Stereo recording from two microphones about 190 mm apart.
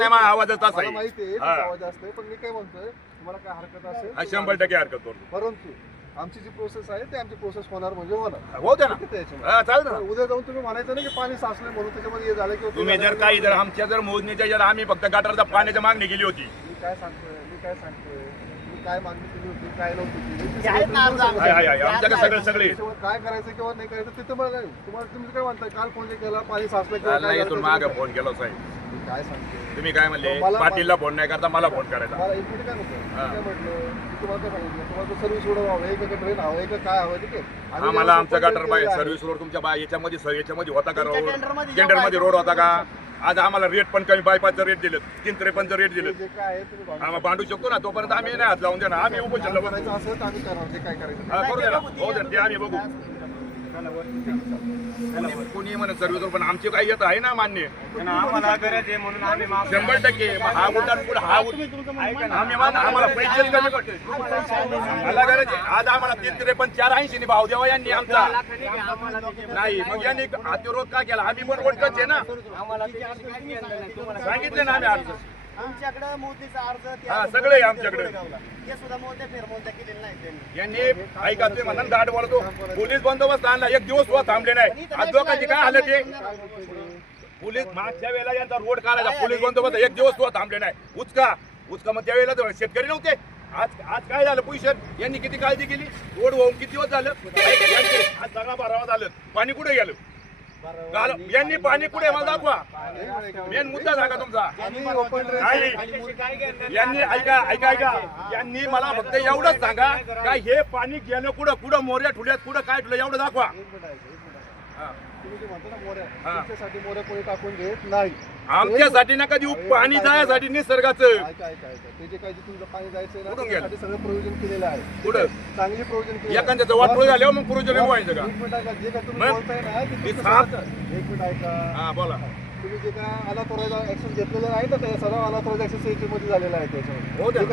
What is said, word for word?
आवाजाचा आहे माहिती आहे आवाज असते पण मी काय म्हणतोय तुम्हाला काय हरकत असेल शंभर टक्के हरकत करतो परंतु आमची जी प्रोसेस आहे ते आमची प्रोसेस होणार म्हणजे होणार हो द्या ना चालेल ना उद्या जाऊन तुम्ही म्हणायचं नाही की पाणी साचले म्हणून त्याच्यामध्ये हे झालं की तुम्ही जर काही जर आमच्या जर मोजणीच्या जर आम्ही फक्त गटारचा पाण्याची मागणी केली होती मी काय सांगतोय मी काय सांगतोय मी काय मागणी केली होती काय नव्हती आमच्याकडे सगळे सगळे काय करायचं किंवा नाही करायचं ते तुम्हाला तुम्हाला तुम्ही काय म्हणताय काल फोन केला पाणी साचलं की मागे फोन केला साहेब काय सांगते तुम्ही काय म्हणले पाटीलला फोन नाही करता मला फोन करायचा मला एक मिनिट काय म्हणतो काय म्हटलं तुम्हाला काय सांगितलं तुम्हाला सर्व्हिस रोड हवं एक ट्रेन हवं एक काय हवं ठीक आहे आम्हाला आमचा गटर पाहिजे सर्व्हिस रोड तुमच्या बा याच्यामध्ये याच्यामध्ये होता का रोड टेंडरमध्ये रोड होता का आज आम्हाला रेट पण कमी बायपासचा रेट दिले तीन त्रेपन्नचा रेट दिले आम्हाला भांडू शकतो ना तोपर्यंत आम्ही नाही हात लावून द्या ना आम्ही उपोषण करायचं असेल आम्ही करणार ते काय करायचं करू द्या हो द्या ते आम्ही बघू कोणी म्हणत सर्व्हिस पण आमची काही येत आहे ना मान्य आम्हाला गरज आहे म्हणून आम्ही शंभर टक्के हा उड्डाण हा आम्ही मान आम्हाला पैसे मला गरज आहे आज आम्हाला तीन त्रेपन्न चार ऐंशी भाव द्यावा यांनी आमचा नाही मग यांनी अतिरोध का केला आम्ही पण वोटच आहे ना सांगितले ना आम्ही अर्ज आमच्याकडे मोदीचा अर्ज हा सगळे आमच्याकडे ते सुद्धा मोठे फेरमोंत्या केलेले नाही त्यांनी यांनी ऐका तुम्ही म्हणा दाट बोलतो पोलीस बंदोबस्त आणला एक दिवस सुद्धा थांबले नाही आज लोकांची काय हालत आहे पोलीस मागच्या वेळेला यांचा रोड काढायचा पोलीस बंदोबस्त एक दिवस सुद्धा थांबले नाही उचका उचका मग त्यावेळेला शेतकरी नव्हते आज आज काय झालं पोझिशन यांनी किती काळजी केली रोड होऊन किती दिवस झालं आज सगळा बारावा झालं पाणी कुठे गेलं यांनी पाणी कुठे मला दाखवा मेन मुद्दा सांगा तुमचा यांनी ऐका ऐका ऐका यांनी मला फक्त एवढंच सांगा काय हे पाणी गेलं कुठं कुठं मोऱ्या ठुल्यात कुठं काय ठुलं एवढं दाखवा आमच्यासाठी मोऱ्या कोणी टाकून देत नाही आमच्यासाठी ना कधी पाणी जायसाठी निसर्गाचं ते जे काही तुमचं पाणी जायचं ना त्यासाठी सगळं प्रोव्हिजन केलेलं आहे कुठं चांगली प्रोव्हिजन केली एखाद्याचं वाटोळ झाल्यावर मग प्रोव्हिजन व्हायचं का एक मिनिट ऐका जे काय तुम्ही बोलताय ना ते एक मिनिट ऐका हा बोला तुम्ही जे काय अनाथोराइज ऍक्शन घेतलेलं आहे ना ते सर्व अनाथोराइज ऍक्शन मध्ये झालेलं आहे त्याच्यामध्ये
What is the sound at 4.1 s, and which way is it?
A man's voice, centre (ahead or behind).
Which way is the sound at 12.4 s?
5° right (ahead or behind).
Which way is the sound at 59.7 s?
5° right (ahead or behind).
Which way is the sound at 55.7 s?
5° right (ahead or behind).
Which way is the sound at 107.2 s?
Centre (ahead or behind).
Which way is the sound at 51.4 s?
10° right (ahead or behind).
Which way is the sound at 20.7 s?
15° right (ahead or behind).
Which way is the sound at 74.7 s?
5° right (ahead or behind).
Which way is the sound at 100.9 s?
Centre (ahead or behind).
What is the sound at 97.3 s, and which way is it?
Speech, 60° left (ahead or behind).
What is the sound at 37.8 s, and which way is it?
A man's voice, 5° right (ahead or behind).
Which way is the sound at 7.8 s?
5° left (ahead or behind).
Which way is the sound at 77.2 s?
10° right (ahead or behind).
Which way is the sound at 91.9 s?
Centre (ahead or behind).